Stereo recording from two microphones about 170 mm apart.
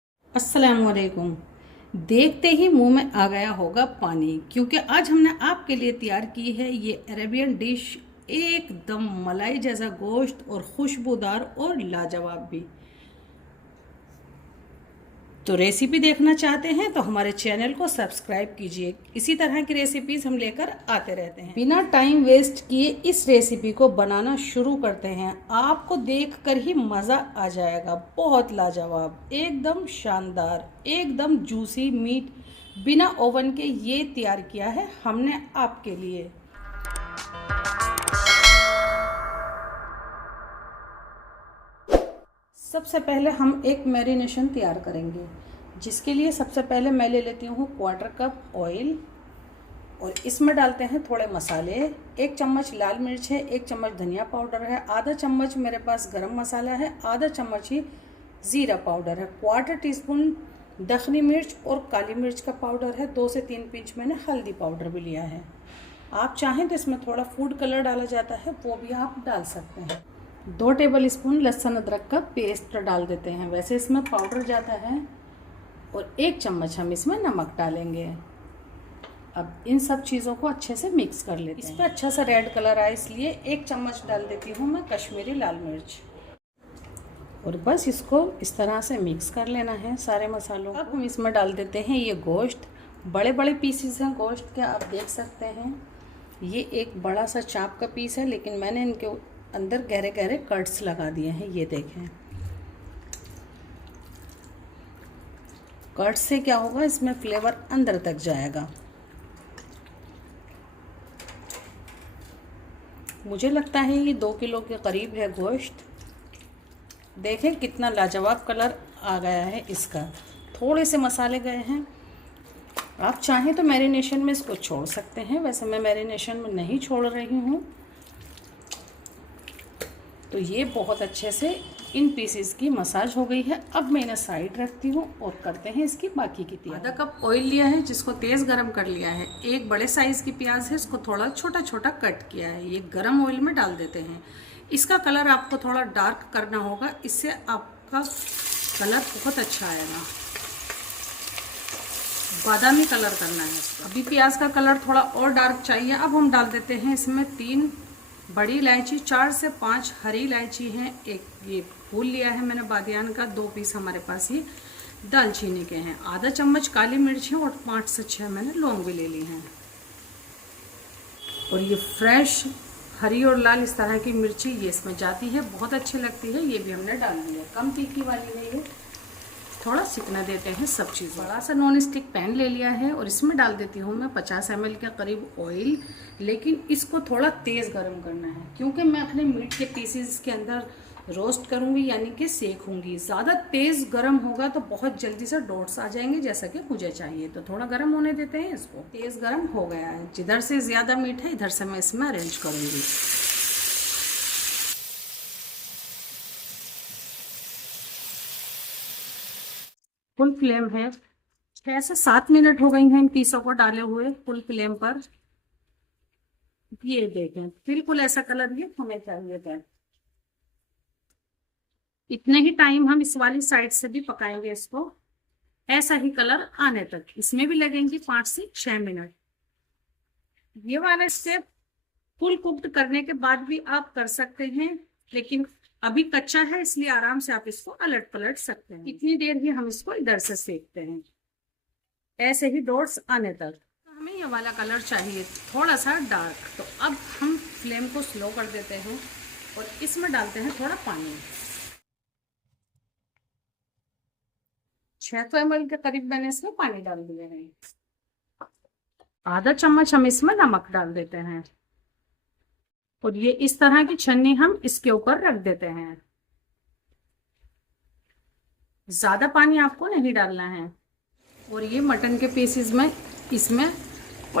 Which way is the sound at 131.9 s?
Centre (ahead or behind).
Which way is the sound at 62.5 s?
50° left (ahead or behind).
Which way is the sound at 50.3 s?
45° left (ahead or behind).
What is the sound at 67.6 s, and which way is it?
A woman's voice, 40° left (ahead or behind).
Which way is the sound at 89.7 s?
45° left (ahead or behind).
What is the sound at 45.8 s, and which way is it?
A woman's voice, 40° left (ahead or behind).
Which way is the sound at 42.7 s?
45° left (ahead or behind).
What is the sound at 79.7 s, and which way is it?
A woman's voice, 45° left (ahead or behind).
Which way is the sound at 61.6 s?
20° left (ahead or behind).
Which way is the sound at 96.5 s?
50° left (ahead or behind).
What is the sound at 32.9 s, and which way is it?
A woman's voice, 45° left (ahead or behind).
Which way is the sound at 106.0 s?
45° left (ahead or behind).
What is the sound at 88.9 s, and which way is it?
A woman's voice, 65° left (ahead or behind).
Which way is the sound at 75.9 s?
40° left (ahead or behind).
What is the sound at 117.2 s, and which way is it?
A woman's voice, 5° left (ahead or behind).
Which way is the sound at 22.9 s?
45° left (ahead or behind).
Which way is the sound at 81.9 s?
45° left (ahead or behind).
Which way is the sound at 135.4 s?
45° left (ahead or behind).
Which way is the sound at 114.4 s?
Centre (ahead or behind).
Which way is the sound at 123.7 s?
5° left (ahead or behind).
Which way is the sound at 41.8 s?
Centre (ahead or behind).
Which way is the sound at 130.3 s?
5° left (ahead or behind).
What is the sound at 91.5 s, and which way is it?
Speech, centre (ahead or behind).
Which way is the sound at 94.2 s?
50° left (ahead or behind).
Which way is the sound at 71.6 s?
40° left (ahead or behind).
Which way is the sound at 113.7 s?
Centre (ahead or behind).